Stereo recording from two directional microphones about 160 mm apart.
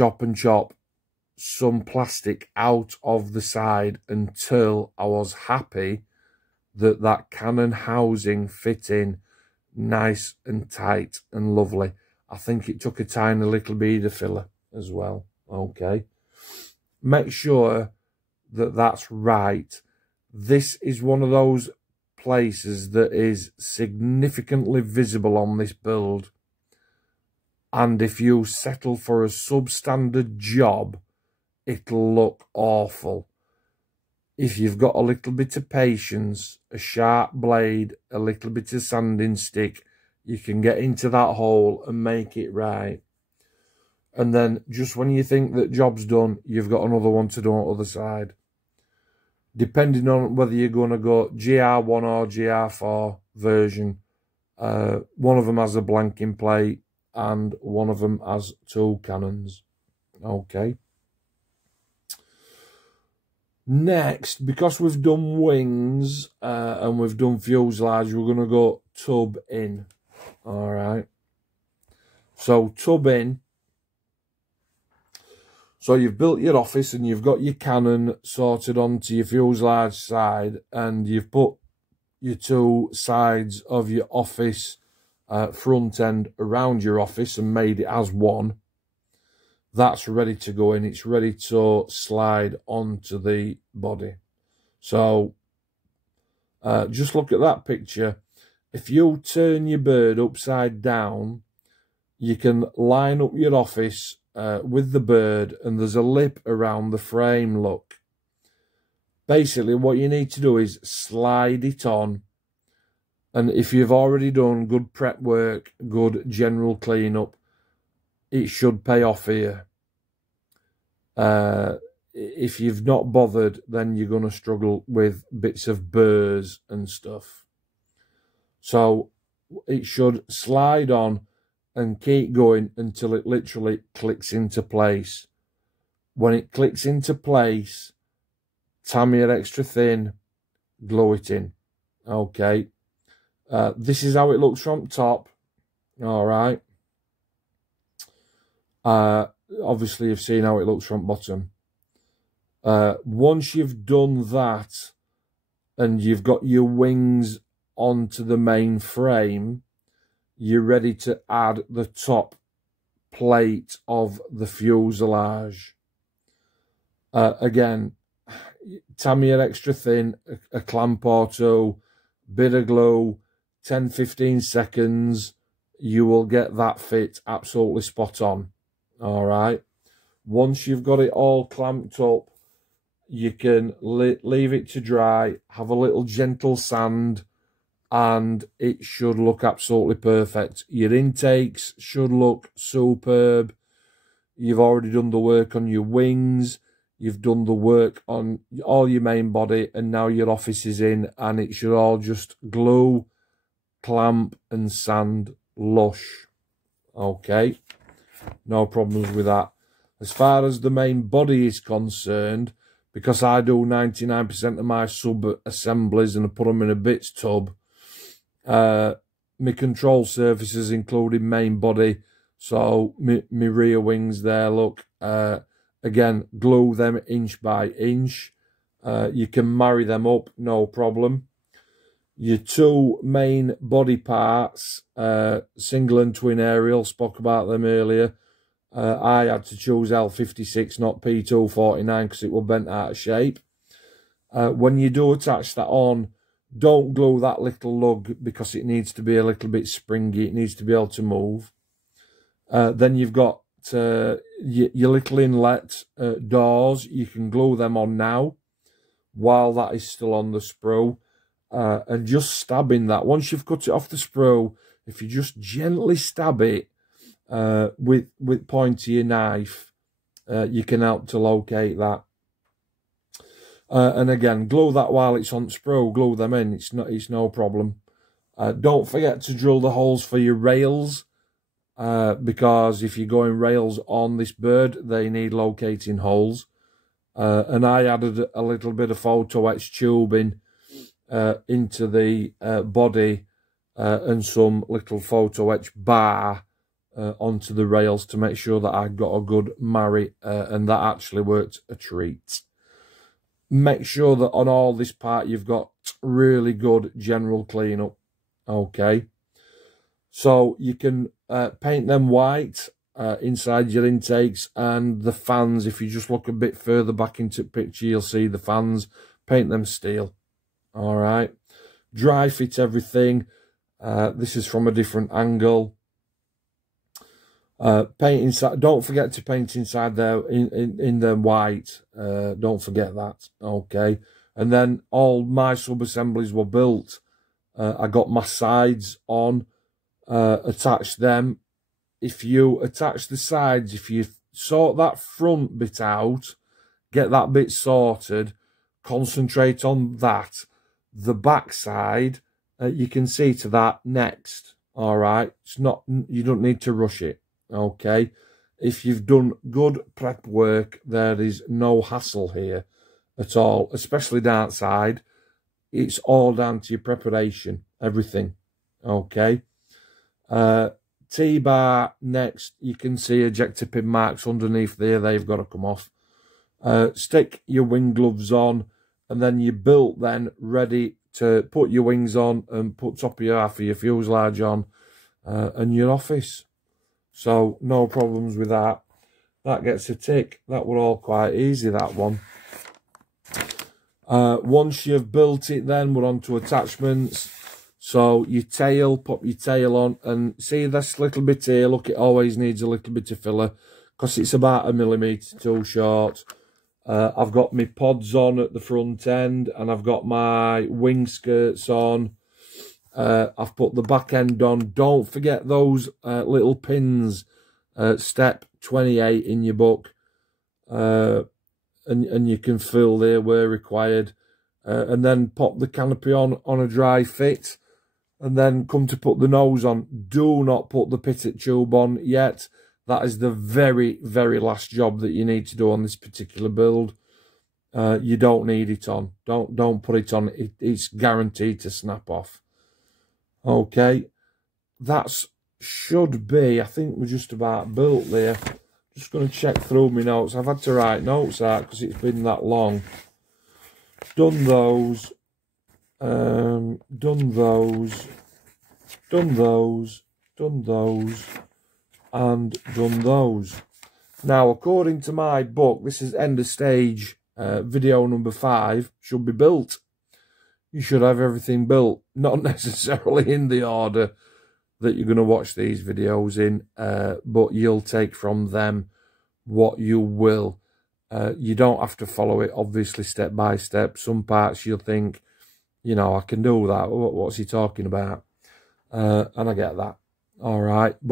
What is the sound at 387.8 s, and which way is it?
Speech, 25° right (ahead or behind).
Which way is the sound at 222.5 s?
35° right (ahead or behind).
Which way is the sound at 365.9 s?
35° right (ahead or behind).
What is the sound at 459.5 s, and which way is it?
Speech, 40° right (ahead or behind).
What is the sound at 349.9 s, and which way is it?
Speech, 15° right (ahead or behind).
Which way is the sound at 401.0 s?
15° right (ahead or behind).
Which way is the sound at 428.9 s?
35° right (ahead or behind).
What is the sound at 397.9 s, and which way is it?
Speech, 35° right (ahead or behind).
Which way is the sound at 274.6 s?
45° right (ahead or behind).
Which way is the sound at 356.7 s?
35° right (ahead or behind).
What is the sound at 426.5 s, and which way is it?
Speech, 10° right (ahead or behind).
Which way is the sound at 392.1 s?
90° right.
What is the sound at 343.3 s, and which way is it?
Speech, 35° right (ahead or behind).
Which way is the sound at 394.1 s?
30° right (ahead or behind).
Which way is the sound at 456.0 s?
40° right (ahead or behind).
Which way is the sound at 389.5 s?
10° right (ahead or behind).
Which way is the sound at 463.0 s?
35° right (ahead or behind).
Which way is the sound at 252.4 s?
40° right (ahead or behind).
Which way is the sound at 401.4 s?
35° right (ahead or behind).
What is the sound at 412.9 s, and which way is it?
Speech, 40° right (ahead or behind).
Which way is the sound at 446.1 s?
35° right (ahead or behind).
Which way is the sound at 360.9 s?
35° right (ahead or behind).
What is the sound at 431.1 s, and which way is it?
Speech, 35° right (ahead or behind).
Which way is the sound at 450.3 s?
20° right (ahead or behind).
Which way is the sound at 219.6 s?
Centre (ahead or behind).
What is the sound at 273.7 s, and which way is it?
Speech, 35° right (ahead or behind).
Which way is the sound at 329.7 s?
35° right (ahead or behind).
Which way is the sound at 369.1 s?
35° right (ahead or behind).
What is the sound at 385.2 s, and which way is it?
Speech, 35° right (ahead or behind).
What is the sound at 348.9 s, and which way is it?
Speech, centre (ahead or behind).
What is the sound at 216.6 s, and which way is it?
Speech, 35° right (ahead or behind).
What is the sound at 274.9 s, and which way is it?
Speech, 35° right (ahead or behind).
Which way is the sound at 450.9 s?
30° right (ahead or behind).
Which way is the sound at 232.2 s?
35° right (ahead or behind).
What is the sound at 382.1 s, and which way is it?
Speech, 30° right (ahead or behind).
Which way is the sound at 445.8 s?
10° right (ahead or behind).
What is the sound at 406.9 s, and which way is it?
Speech, 30° right (ahead or behind).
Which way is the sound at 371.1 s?
35° right (ahead or behind).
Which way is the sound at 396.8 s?
25° right (ahead or behind).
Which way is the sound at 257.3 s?
35° right (ahead or behind).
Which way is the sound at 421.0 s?
40° right (ahead or behind).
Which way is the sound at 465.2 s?
15° right (ahead or behind).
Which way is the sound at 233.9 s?
35° right (ahead or behind).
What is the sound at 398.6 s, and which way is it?
Speech, 25° right (ahead or behind).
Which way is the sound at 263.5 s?
20° right (ahead or behind).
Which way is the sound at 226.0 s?
25° right (ahead or behind).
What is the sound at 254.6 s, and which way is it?
Speech, 30° right (ahead or behind).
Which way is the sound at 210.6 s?
30° right (ahead or behind).